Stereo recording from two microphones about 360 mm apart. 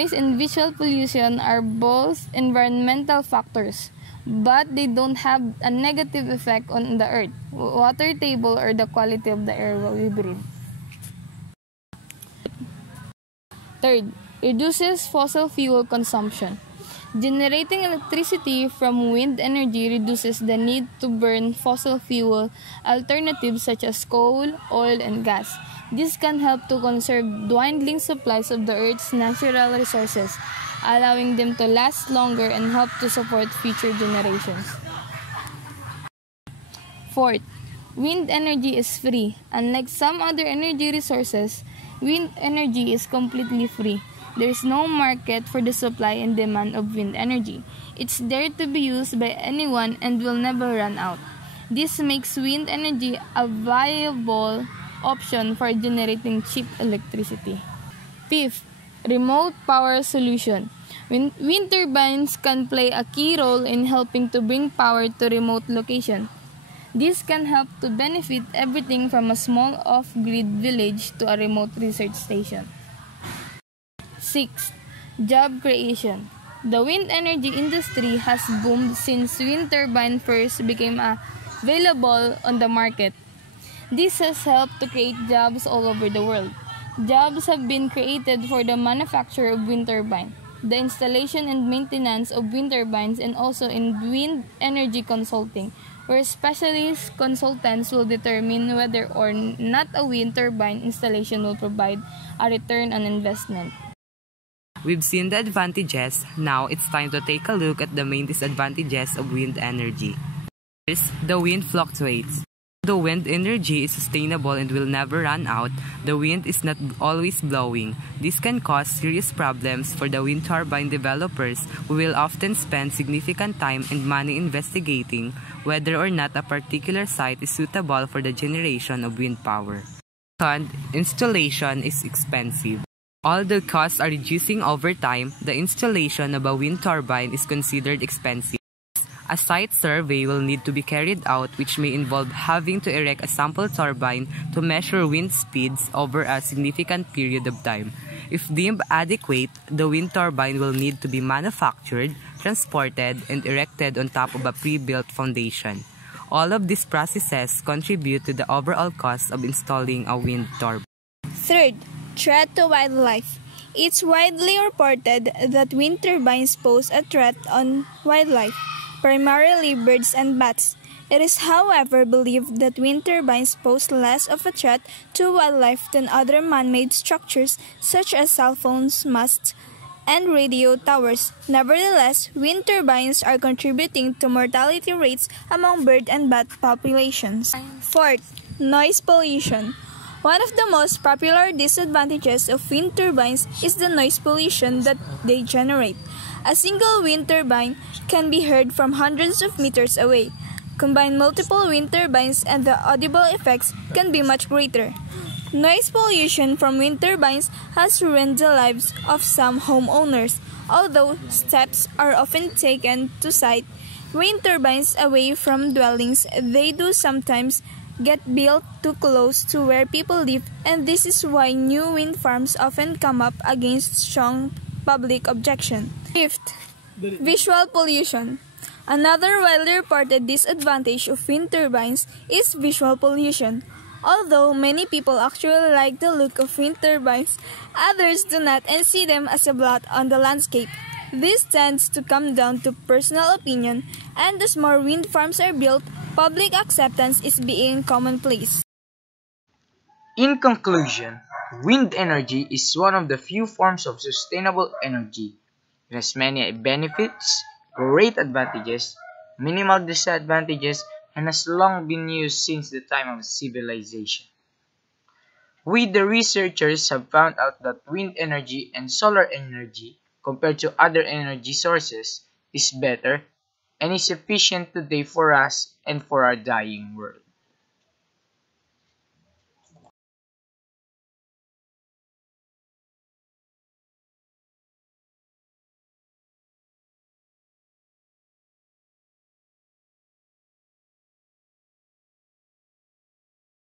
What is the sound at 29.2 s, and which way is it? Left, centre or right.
Speech, right.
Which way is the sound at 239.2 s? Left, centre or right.
Right.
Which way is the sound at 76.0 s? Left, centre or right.
Right.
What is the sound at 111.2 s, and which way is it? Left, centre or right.
Speech, centre.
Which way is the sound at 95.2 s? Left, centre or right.
Right.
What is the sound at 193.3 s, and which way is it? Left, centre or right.
A woman's voice, right.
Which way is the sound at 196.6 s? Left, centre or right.
Centre.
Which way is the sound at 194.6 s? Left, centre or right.
Right.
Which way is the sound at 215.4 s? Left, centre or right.
Right.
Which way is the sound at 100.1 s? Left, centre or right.
Right.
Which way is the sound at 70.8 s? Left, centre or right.
Right.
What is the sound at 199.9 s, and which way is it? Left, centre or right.
A woman's voice, right.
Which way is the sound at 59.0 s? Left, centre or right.
Centre.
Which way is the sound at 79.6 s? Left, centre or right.
Right.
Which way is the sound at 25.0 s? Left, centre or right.
Right.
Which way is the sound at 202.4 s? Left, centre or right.
Right.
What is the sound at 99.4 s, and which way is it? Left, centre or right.
A woman's voice, right.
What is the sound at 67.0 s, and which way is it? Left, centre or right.
A woman's voice, right.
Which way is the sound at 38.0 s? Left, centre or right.
Centre.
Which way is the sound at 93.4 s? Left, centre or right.
Centre.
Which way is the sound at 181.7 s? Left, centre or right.
Right.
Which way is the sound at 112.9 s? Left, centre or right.
Centre.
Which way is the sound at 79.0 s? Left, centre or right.
Right.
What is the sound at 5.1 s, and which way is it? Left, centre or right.
Speech, centre.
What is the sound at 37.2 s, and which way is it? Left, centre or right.
Speech, left.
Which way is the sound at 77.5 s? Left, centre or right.
Right.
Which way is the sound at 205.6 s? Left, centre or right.
Centre.